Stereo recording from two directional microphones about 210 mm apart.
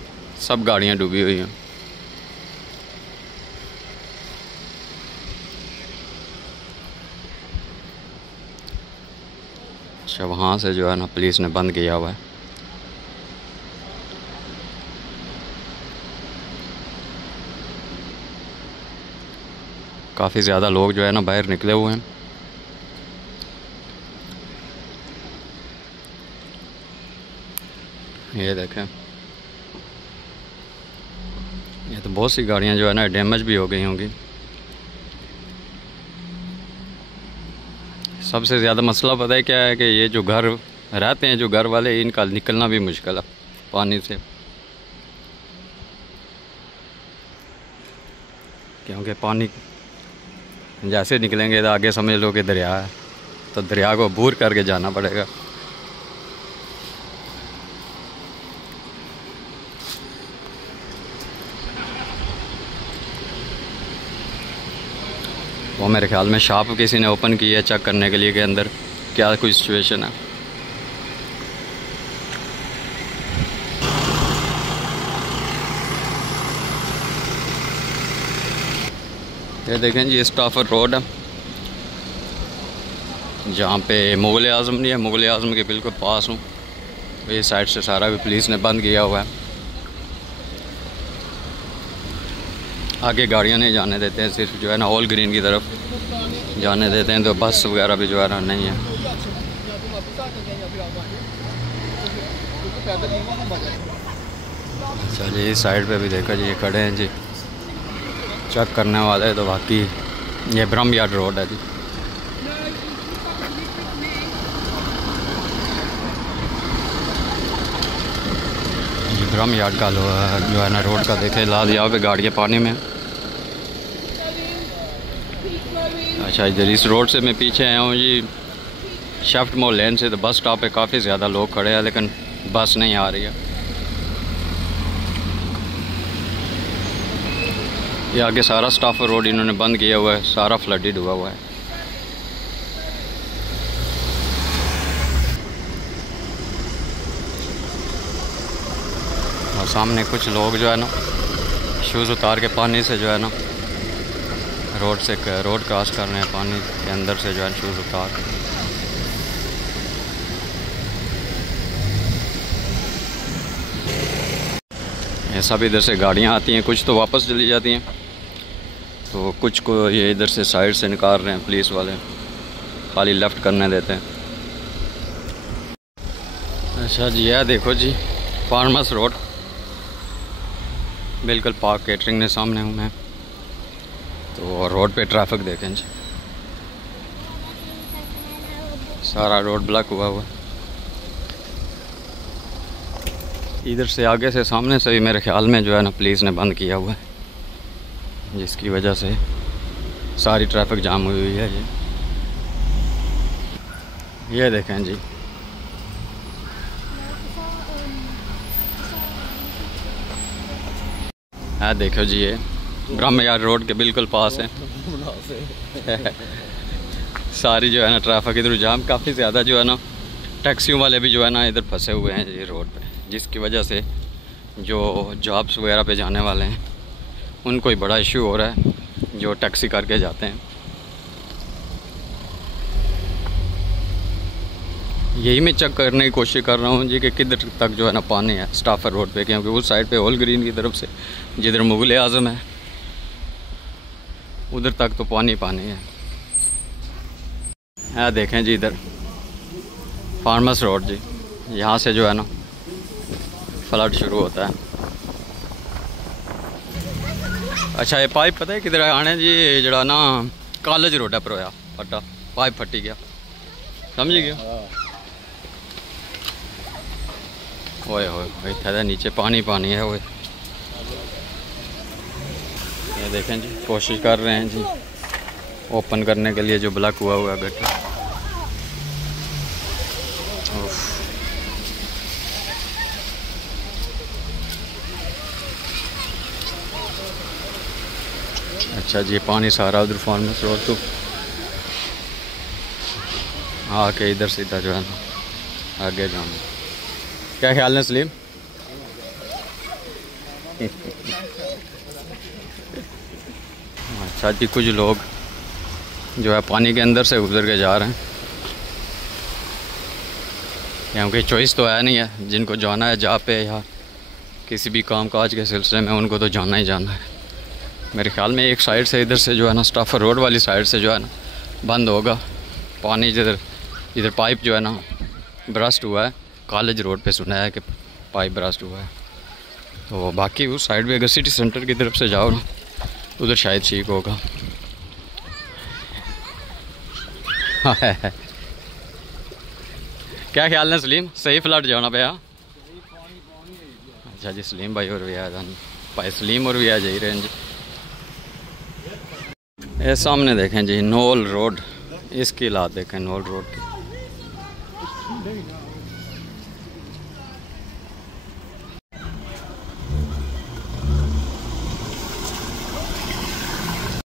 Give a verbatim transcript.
सब गाड़ियाँ डूबी हुई हैं। अच्छा, वहाँ से जो है ना पुलिस ने बंद किया हुआ है। काफ़ी ज़्यादा लोग जो है ना बाहर निकले हुए हैं। ये देखें, ये तो बहुत सी गाड़ियाँ जो है ना डैमेज भी हो गई होंगी। सबसे ज़्यादा मसला पता है क्या है कि ये जो घर रहते हैं, जो घर वाले, इनका निकलना भी मुश्किल है पानी से, क्योंकि पानी जैसे निकलेंगे तो आगे समझ लो कि दरिया है, तो दरिया को अबूर करके जाना पड़ेगा। वो मेरे ख्याल में शॉप किसी ने ओपन की है चेक करने के लिए कि अंदर क्या कोई सिचुएशन है। ये देखें जी, स्टाफर रोड है, जहाँ पे मुग़ल आज़म नहीं है, मुग़ल आज़म के बिल्कुल पास हूँ। ये साइड से सारा भी पुलिस ने बंद किया हुआ है, आगे गाड़ियाँ नहीं जाने देते हैं, सिर्फ जो है ना ऑल ग्रीन की तरफ जाने देते हैं, तो बस वगैरह भी जो है ना नहीं है। अच्छा जी, इस साइड पे भी देखा जी, ये खड़े हैं जी चेक करने वाले, तो बाकी ये ब्रह्म यार्ड रोड है जी। ये ब्रह्म यार्ड का जो है ना रोड का देखे लाल यहाँ पे गाड़ियाँ पानी में। अच्छा, इधर इस रोड से मैं पीछे आया हूँ जी शेफ्ट मॉल लेन से, तो बस स्टॉप पे काफ़ी ज़्यादा लोग खड़े हैं, लेकिन बस नहीं आ रही है। ये आगे सारा स्टाफर रोड इन्होंने बंद किया हुआ है, सारा फ्लडेड हुआ हुआ है। और सामने कुछ लोग जो है ना शूज़ उतार के पानी से जो है ना रोड से रोड क्रॉस कर रहे हैं, पानी के अंदर से जो है शूज़ उतार के। ये सब इधर से गाड़ियाँ आती हैं, कुछ तो वापस चली जाती हैं, तो कुछ को ये इधर से साइड से निकाल रहे हैं पुलिस वाले, खाली लेफ़्ट करने देते हैं। अच्छा जी, यह देखो जी फार्मर्स रोड, बिल्कुल पार्क कैटरिंग के सामने हूँ मैं। तो रोड पे ट्रैफिक देखें, सारा रोड ब्लॉक हुआ हुआ। इधर से आगे से सामने से भी मेरे ख्याल में जो है ना पुलिस ने बंद किया हुआ है, जिसकी वजह से सारी ट्रैफिक जाम हुई हुई है। ये ये देखें जी, हाँ देखो जी, ये ब्रह्म यार रोड के बिल्कुल पास है। सारी जो है ना ट्रैफिक इधर जाम, काफ़ी ज़्यादा जो है ना टैक्सियों वाले भी जो है ना इधर फंसे हुए हैं ये रोड पे, जिसकी वजह से जो जॉब्स वगैरह पे जाने वाले हैं उनको ही बड़ा इशू हो रहा है, जो टैक्सी करके जाते हैं। यही मैं चेक करने की कोशिश कर रहा हूँ जी कि किधर तक जो है ना पानी है स्टाफर रोड पे, क्योंकि उस साइड पे होल ग्रीन की तरफ से जिधर मुगल आज़म है उधर तक तो पानी पानी है। हाँ देखें जी, इधर फार्मर्स रोड जी, यहाँ से जो है ना फ्लड शुरू होता है। अच्छा, ये पाइप पता है किधर आने जी, जड़ा ना कॉलेज रोड है पर फटा पाइप फटी गया, समझी गया। ओए होए इतना नीचे पानी पानी है। वो ये देखें जी, कोशिश कर रहे हैं जी ओपन करने के लिए जो ब्लॉक हुआ हुआ गटर। अच्छा जी, पानी सारा उधर फार्मर्स रोड तो आके इधर सीधा जो है ना आगे जाना। क्या ख्याल है सलीम? अच्छा जी, कुछ लोग जो है पानी के अंदर से गुजर के जा रहे हैं, क्योंकि चॉइस तो है नहीं है, जिनको जाना है जा पे या किसी भी काम काज के सिलसिले में उनको तो जाना ही जाना है। मेरे ख्याल में एक साइड से इधर से जो है ना स्टाफर रोड वाली साइड से जो है ना बंद होगा पानी, जिधर इधर पाइप जो है ना ब्रस्ट हुआ है, कॉलेज रोड पे सुना है कि पाइप ब्रस्ट हुआ है। तो बाकी उस साइड भी अगर सिटी सेंटर की तरफ से जाओ ना उधर शायद ठीक होगा। क्या ख्याल है सलीम, सही फ्लड जाना पे? अच्छा जी, सलीम भाई और भी आ जाए, भाई सलीम और भी आ जा रहे हैं जी। ये सामने देखें जी नोल रोड, इसकी हालात देखें नोल रोड की।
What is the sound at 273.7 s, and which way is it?
Speech, 5° left (ahead or behind).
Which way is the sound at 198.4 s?
10° left (ahead or behind).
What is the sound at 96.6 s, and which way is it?
A man's voice, 10° right (ahead or behind).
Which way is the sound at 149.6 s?
Centre (ahead or behind).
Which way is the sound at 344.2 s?
15° left (ahead or behind).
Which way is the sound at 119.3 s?
Centre (ahead or behind).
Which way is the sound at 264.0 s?
5° right (ahead or behind).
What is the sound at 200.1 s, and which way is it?
Speech, 10° left (ahead or behind).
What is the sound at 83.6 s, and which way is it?
Speech, 10° left (ahead or behind).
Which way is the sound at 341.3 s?
5° left (ahead or behind).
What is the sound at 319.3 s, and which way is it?
Speech, 15° right (ahead or behind).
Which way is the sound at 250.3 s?
5° left (ahead or behind).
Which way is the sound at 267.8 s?
5° left (ahead or behind).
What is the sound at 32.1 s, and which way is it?
Speech, 5° left (ahead or behind).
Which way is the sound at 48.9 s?
5° left (ahead or behind).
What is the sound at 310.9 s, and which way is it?
Speech, centre (ahead or behind).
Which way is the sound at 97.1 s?
10° left (ahead or behind).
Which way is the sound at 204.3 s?
5° left (ahead or behind).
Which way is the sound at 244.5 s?
10° left (ahead or behind).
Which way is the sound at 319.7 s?
5° right (ahead or behind).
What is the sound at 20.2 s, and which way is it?
Speech, 5° right (ahead or behind).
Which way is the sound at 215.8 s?
15° left (ahead or behind).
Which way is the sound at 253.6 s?
5° right (ahead or behind).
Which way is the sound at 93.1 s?
5° left (ahead or behind).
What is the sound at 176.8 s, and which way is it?
Speech, 5° left (ahead or behind).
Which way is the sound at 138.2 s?
5° left (ahead or behind).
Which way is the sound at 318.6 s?
10° left (ahead or behind).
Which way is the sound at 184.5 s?
15° left (ahead or behind).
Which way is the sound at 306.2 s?
10° left (ahead or behind).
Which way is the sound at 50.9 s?
15° left (ahead or behind).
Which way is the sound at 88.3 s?
20° left (ahead or behind).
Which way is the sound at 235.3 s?
10° left (ahead or behind).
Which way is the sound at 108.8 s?
10° left (ahead or behind).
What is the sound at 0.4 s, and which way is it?
Speech, 5° right (ahead or behind).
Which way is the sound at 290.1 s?
10° right (ahead or behind).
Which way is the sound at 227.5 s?
5° left (ahead or behind).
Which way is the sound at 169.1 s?
10° right (ahead or behind).